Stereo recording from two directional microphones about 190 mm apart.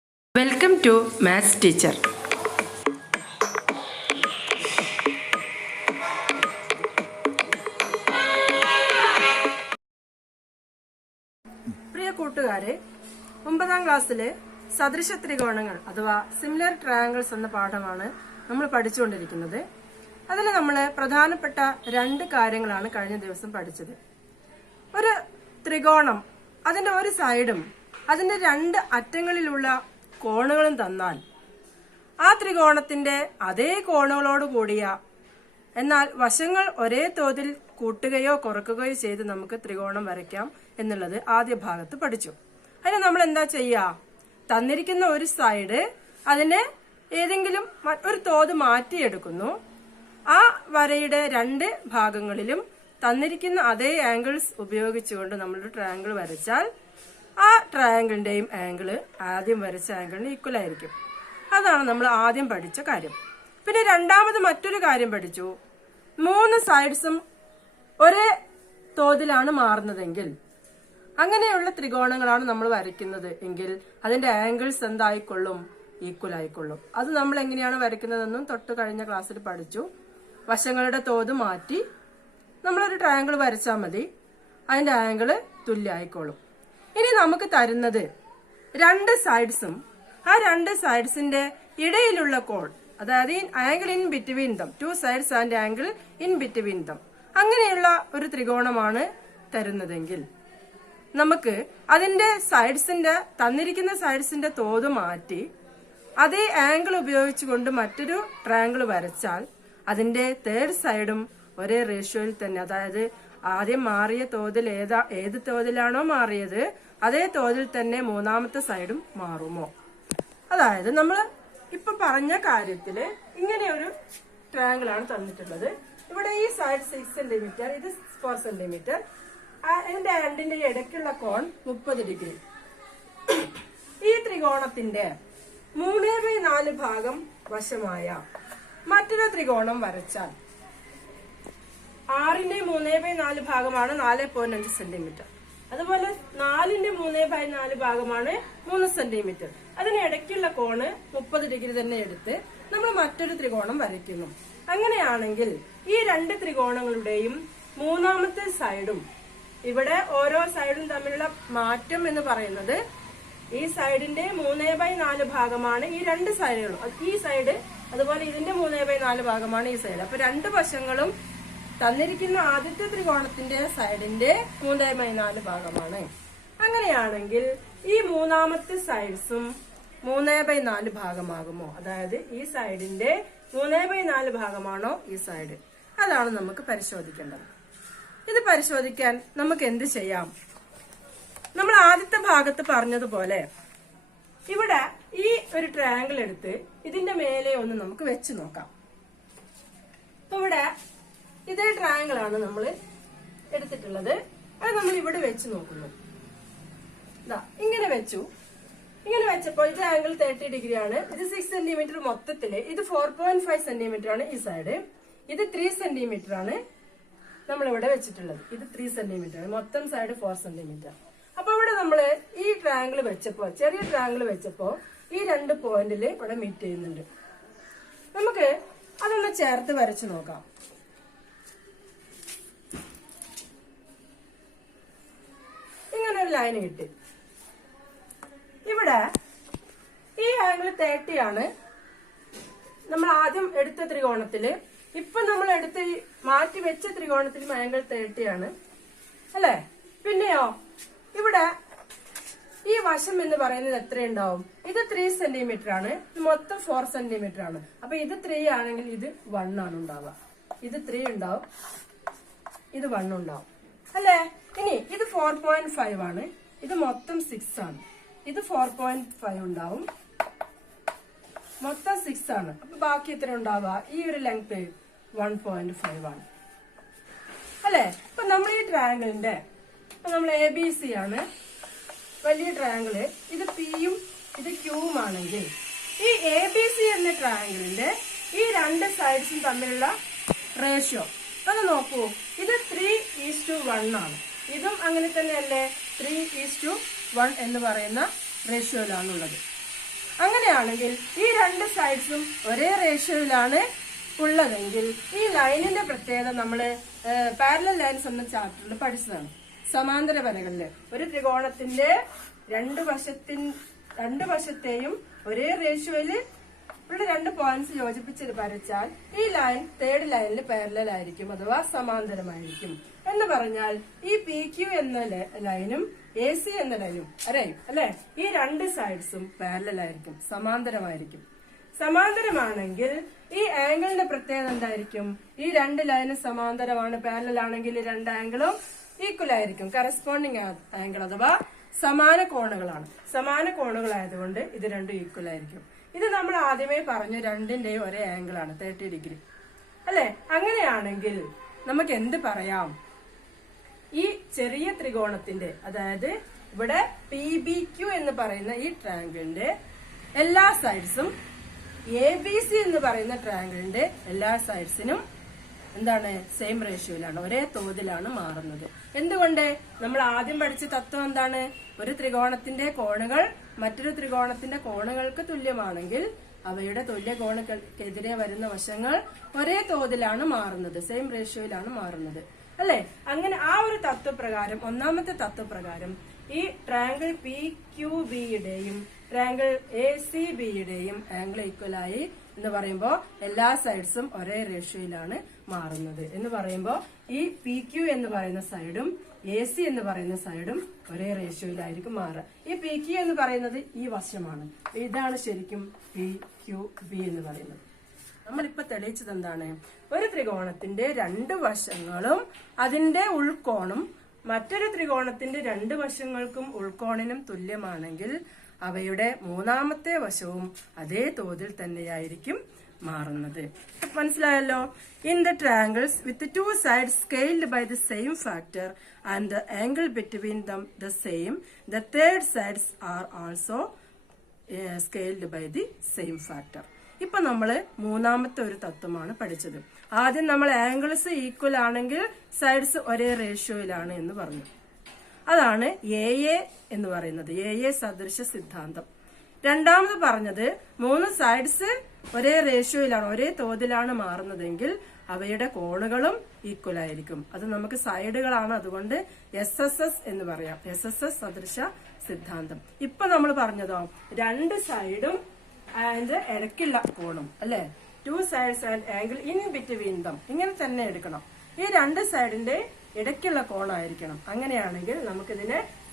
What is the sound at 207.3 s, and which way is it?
A woman's voice, 10° left (ahead or behind).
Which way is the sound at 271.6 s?
Centre (ahead or behind).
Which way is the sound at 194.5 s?
5° left (ahead or behind).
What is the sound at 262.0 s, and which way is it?
Chopping, 5° left (ahead or behind).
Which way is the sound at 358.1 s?
5° left (ahead or behind).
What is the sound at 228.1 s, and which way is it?
A woman's voice, 10° left (ahead or behind).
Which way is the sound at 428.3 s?
5° left (ahead or behind).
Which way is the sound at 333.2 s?
10° left (ahead or behind).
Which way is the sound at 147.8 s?
5° left (ahead or behind).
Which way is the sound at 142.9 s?
Centre (ahead or behind).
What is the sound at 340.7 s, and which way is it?
A woman's voice, 30° left (ahead or behind).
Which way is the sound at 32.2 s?
Centre (ahead or behind).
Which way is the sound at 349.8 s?
15° left (ahead or behind).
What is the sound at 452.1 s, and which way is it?
Speech, 15° left (ahead or behind).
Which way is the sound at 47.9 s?
5° left (ahead or behind).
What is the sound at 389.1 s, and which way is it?
A woman's voice, 5° left (ahead or behind).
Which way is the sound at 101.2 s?
Centre (ahead or behind).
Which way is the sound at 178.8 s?
5° left (ahead or behind).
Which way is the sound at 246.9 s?
5° left (ahead or behind).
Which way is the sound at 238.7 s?
20° left (ahead or behind).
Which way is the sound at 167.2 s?
5° left (ahead or behind).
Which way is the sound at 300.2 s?
15° left (ahead or behind).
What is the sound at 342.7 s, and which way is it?
Speech, 10° left (ahead or behind).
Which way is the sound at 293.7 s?
Centre (ahead or behind).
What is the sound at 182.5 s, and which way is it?
A woman's voice, 5° left (ahead or behind).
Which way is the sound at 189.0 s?
5° left (ahead or behind).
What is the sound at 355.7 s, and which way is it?
Speech, 15° left (ahead or behind).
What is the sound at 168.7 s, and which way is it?
A woman's voice, centre (ahead or behind).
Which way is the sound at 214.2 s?
10° left (ahead or behind).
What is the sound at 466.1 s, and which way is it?
Speech, 25° left (ahead or behind).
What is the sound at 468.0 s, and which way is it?
Speech, 15° left (ahead or behind).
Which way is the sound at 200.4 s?
10° left (ahead or behind).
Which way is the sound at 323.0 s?
10° left (ahead or behind).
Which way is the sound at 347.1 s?
25° left (ahead or behind).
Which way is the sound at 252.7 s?
10° left (ahead or behind).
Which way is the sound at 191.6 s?
5° left (ahead or behind).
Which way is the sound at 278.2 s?
15° left (ahead or behind).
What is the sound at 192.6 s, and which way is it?
Speech, 10° right (ahead or behind).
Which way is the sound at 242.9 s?
10° left (ahead or behind).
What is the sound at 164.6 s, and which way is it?
A woman's voice, 10° left (ahead or behind).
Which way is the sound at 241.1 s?
15° left (ahead or behind).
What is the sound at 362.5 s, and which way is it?
A woman's voice, 5° left (ahead or behind).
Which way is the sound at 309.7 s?
20° left (ahead or behind).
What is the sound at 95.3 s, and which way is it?
A woman's voice, centre (ahead or behind).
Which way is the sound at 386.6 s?
5° left (ahead or behind).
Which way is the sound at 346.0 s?
5° left (ahead or behind).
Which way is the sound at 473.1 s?
15° left (ahead or behind).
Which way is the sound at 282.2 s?
5° left (ahead or behind).